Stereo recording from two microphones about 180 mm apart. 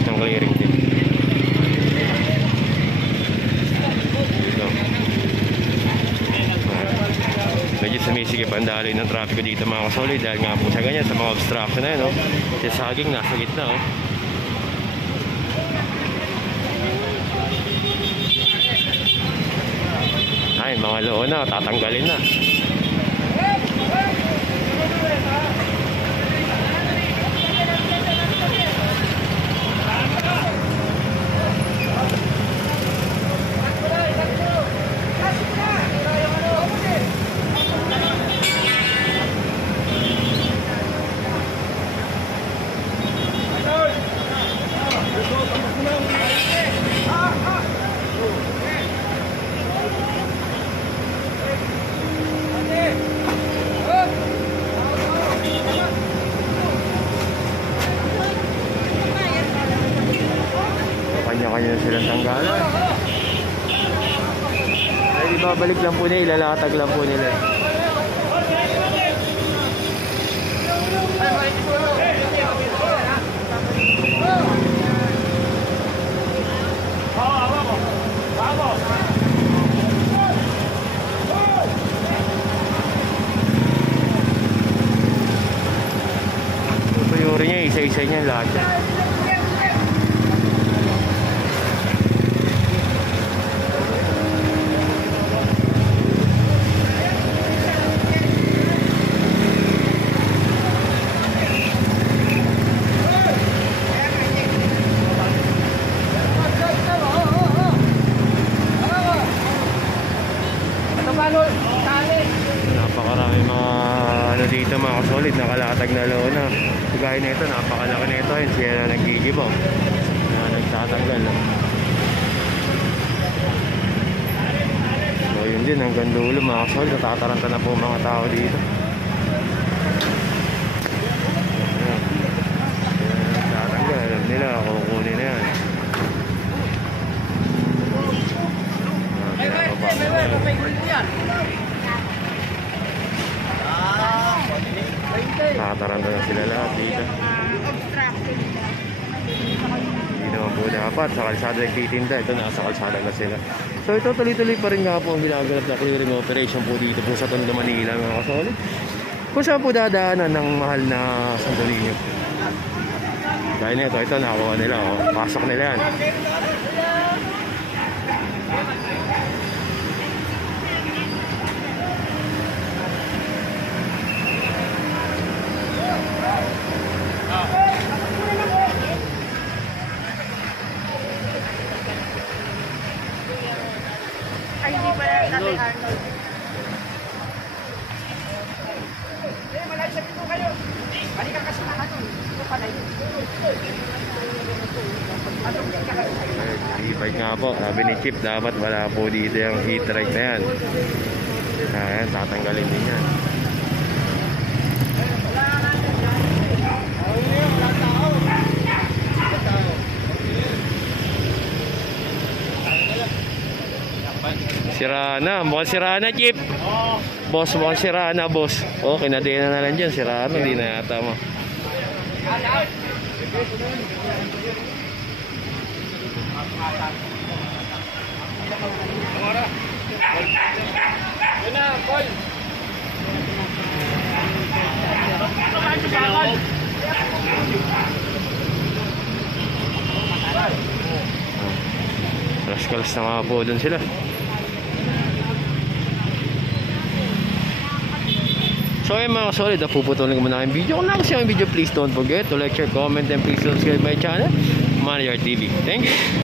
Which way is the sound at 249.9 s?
20° left (ahead or behind).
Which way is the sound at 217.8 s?
10° left (ahead or behind).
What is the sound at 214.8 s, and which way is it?
Speech, centre (ahead or behind).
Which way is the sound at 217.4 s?
25° left (ahead or behind).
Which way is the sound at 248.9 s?
10° left (ahead or behind).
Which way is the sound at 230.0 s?
50° right (ahead or behind).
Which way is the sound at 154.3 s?
15° left (ahead or behind).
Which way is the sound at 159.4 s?
15° left (ahead or behind).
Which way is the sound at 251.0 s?
10° left (ahead or behind).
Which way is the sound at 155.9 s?
30° left (ahead or behind).